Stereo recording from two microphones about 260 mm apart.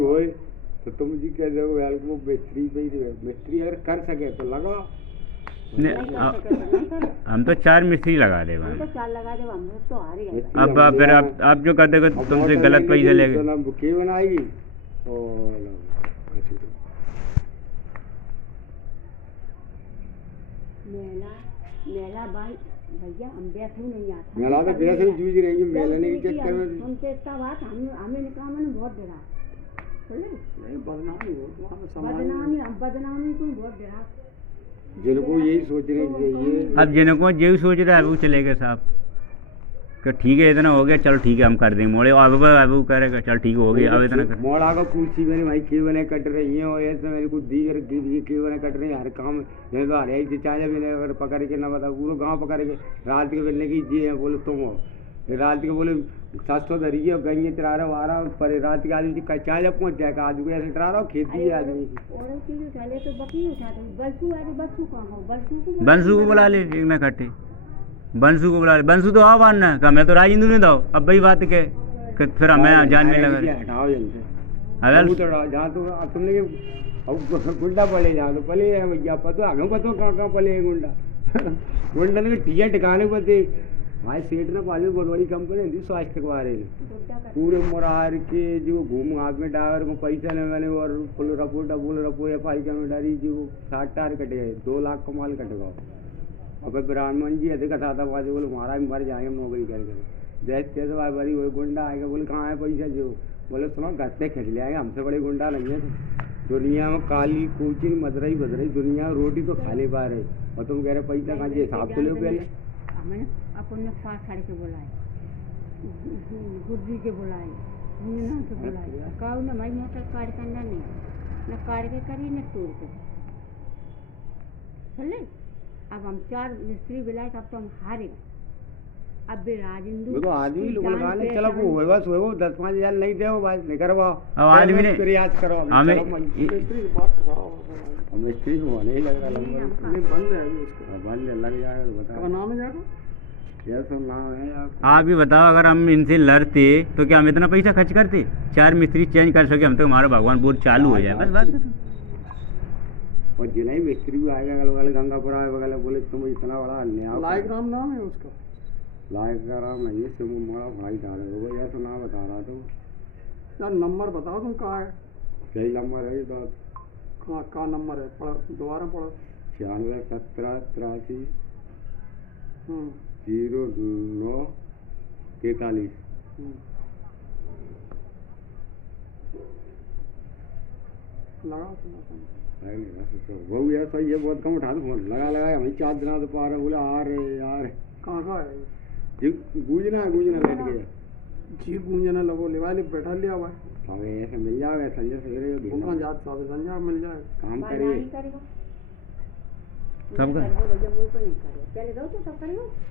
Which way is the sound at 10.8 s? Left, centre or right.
Right.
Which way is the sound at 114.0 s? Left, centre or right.
Right.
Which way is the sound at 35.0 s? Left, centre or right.
Right.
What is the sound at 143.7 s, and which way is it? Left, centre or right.
Speech, right.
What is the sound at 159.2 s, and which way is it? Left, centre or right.
Speech, right.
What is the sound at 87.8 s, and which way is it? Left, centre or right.
A man's voice, right.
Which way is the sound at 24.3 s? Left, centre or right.
Right.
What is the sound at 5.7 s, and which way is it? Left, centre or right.
Speech, right.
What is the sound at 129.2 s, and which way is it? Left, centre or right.
A woman's voice, right.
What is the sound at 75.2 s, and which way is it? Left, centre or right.
A man's voice, right.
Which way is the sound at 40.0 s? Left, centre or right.
Right.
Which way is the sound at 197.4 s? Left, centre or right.
Right.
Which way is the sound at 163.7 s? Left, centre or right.
Right.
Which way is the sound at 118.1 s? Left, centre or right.
Right.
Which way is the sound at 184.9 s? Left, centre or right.
Right.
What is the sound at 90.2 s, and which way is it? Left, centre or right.
A man's voice, right.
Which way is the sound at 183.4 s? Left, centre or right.
Right.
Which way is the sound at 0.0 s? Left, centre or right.
Right.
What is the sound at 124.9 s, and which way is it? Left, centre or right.
A man's voice, right.